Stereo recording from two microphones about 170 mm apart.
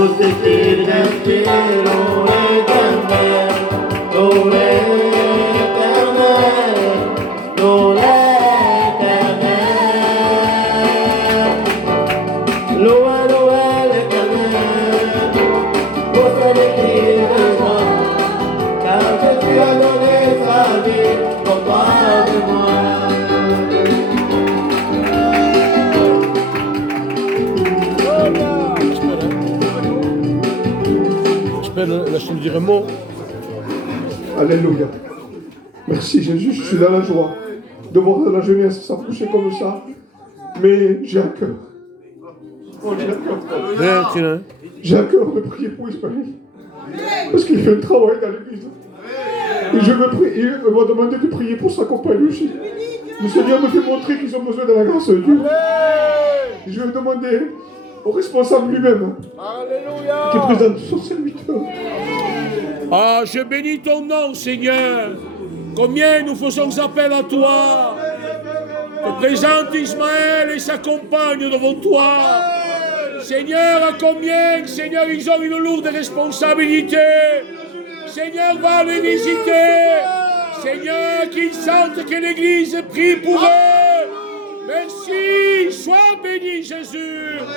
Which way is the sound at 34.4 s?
55° right (ahead or behind).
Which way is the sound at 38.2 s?
50° right (ahead or behind).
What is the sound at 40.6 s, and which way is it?
Speech, 50° right (ahead or behind).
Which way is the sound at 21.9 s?
65° right (ahead or behind).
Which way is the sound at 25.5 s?
60° right (ahead or behind).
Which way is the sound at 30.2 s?
60° right (ahead or behind).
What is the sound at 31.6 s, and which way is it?
Music, 40° right (ahead or behind).